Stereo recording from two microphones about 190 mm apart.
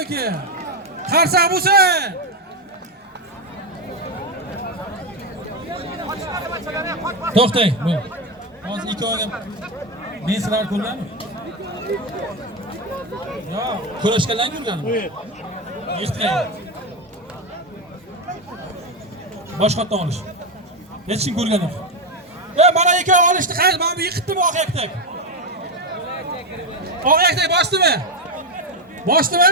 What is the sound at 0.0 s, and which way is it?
A man's voice, 55° right (ahead or behind).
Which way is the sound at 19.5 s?
35° right (ahead or behind).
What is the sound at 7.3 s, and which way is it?
A man's voice, 30° right (ahead or behind).